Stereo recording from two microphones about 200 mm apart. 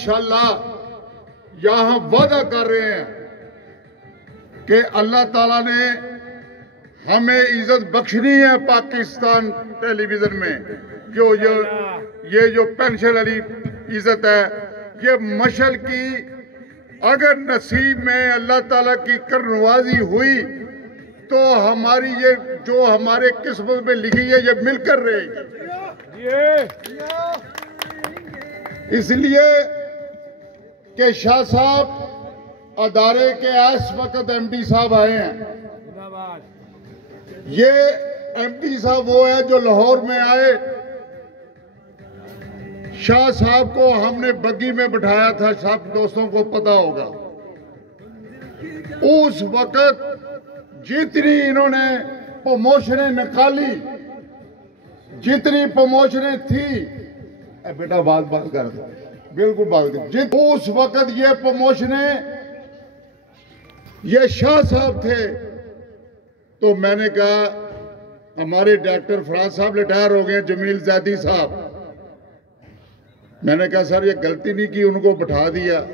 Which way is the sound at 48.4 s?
60° right (ahead or behind).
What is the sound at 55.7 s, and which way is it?
A man's voice, 60° right (ahead or behind).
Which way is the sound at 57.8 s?
60° right (ahead or behind).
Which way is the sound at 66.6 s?
60° right (ahead or behind).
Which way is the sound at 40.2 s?
55° right (ahead or behind).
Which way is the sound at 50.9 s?
60° right (ahead or behind).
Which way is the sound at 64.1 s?
60° right (ahead or behind).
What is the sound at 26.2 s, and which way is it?
Speech, 30° right (ahead or behind).